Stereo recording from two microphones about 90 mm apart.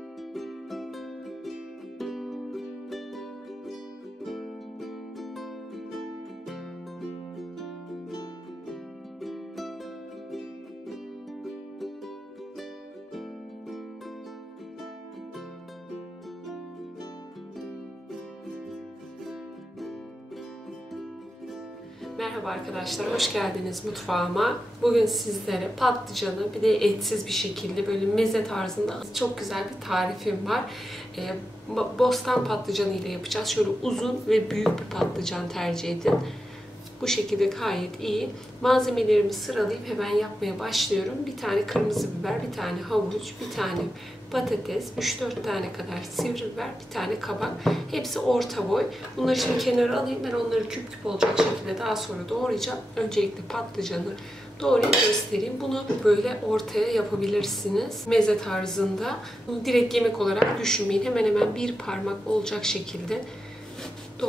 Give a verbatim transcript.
Merhaba arkadaşlar, hoş geldiniz mutfağıma. Bugün sizlere patlıcanı bir de etsiz bir şekilde böyle meze tarzında çok güzel bir tarifim var. Ee, bostan patlıcanı ile yapacağız. Şöyle uzun ve büyük bir patlıcan tercih edin. Bu şekilde gayet iyi. Malzemelerimi sıralayıp hemen yapmaya başlıyorum. Bir tane kırmızı biber, bir tane havuç, bir tane patates, üç dört tane kadar sivri biber, bir tane kabak. Hepsi orta boy. Bunları şimdi kenara alayım. Ben onları küp küp olacak şekilde daha sonra doğrayacağım. Öncelikle patlıcanı doğrayıp göstereyim. Bunu böyle ortaya yapabilirsiniz. Meze tarzında. Bunu direkt yemek olarak düşünmeyin. Hemen hemen bir parmak olacak şekilde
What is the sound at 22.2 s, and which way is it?
Speech, centre (ahead or behind).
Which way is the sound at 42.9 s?
Centre (ahead or behind).